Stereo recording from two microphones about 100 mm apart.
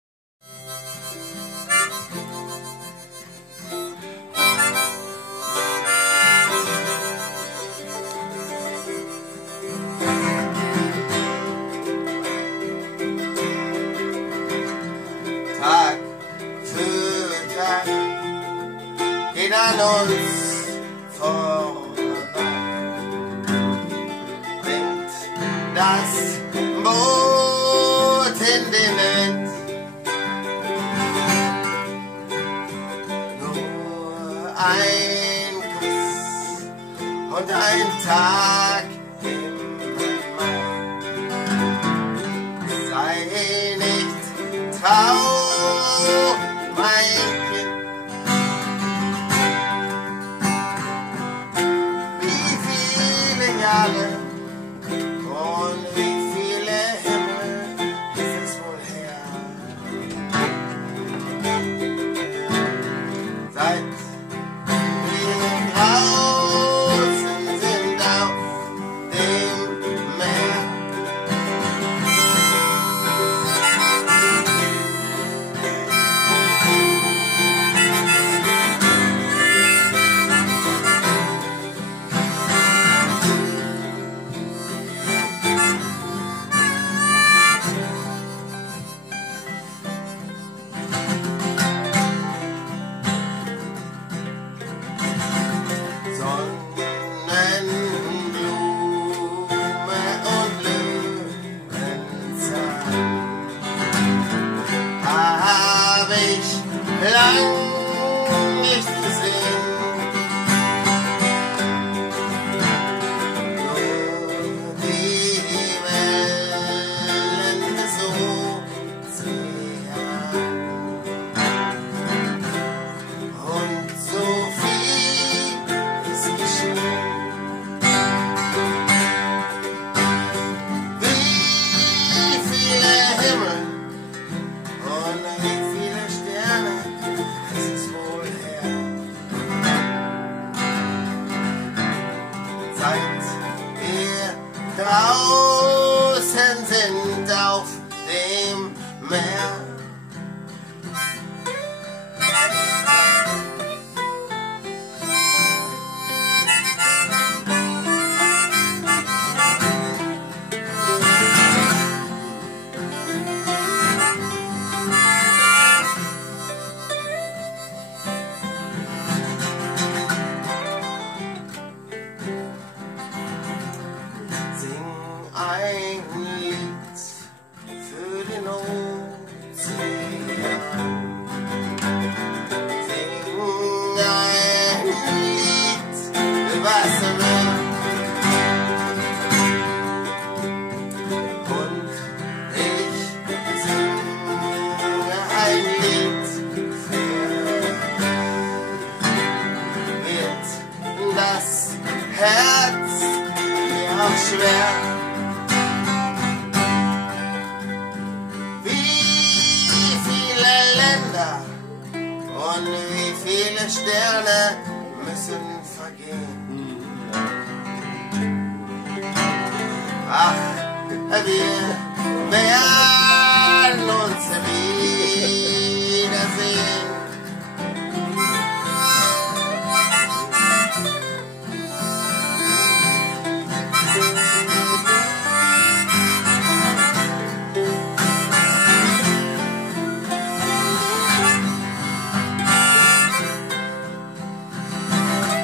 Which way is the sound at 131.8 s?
40° right (ahead or behind).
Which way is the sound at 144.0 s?
40° right (ahead or behind).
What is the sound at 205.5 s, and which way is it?
Music, 40° right (ahead or behind).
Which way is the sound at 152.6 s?
45° right (ahead or behind).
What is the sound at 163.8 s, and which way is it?
Harmonica, 40° right (ahead or behind).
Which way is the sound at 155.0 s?
40° right (ahead or behind).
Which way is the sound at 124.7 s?
40° right (ahead or behind).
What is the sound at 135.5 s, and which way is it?
Music, 40° right (ahead or behind).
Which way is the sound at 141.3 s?
15° right (ahead or behind).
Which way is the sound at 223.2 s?
40° right (ahead or behind).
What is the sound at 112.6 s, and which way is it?
Music, 45° right (ahead or behind).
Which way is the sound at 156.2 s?
40° right (ahead or behind).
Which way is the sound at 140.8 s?
40° right (ahead or behind).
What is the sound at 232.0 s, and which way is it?
Music, 40° right (ahead or behind).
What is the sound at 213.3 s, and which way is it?
Music, 40° right (ahead or behind).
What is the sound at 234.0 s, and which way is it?
Harmonica, 40° right (ahead or behind).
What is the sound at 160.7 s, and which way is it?
Music, 40° right (ahead or behind).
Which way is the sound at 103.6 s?
40° right (ahead or behind).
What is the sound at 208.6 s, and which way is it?
Music, 40° right (ahead or behind).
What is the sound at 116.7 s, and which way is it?
Music, 40° right (ahead or behind).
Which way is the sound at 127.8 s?
35° right (ahead or behind).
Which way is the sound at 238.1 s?
40° right (ahead or behind).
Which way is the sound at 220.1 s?
35° right (ahead or behind).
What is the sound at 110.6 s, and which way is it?
Music, 45° right (ahead or behind).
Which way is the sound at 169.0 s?
40° right (ahead or behind).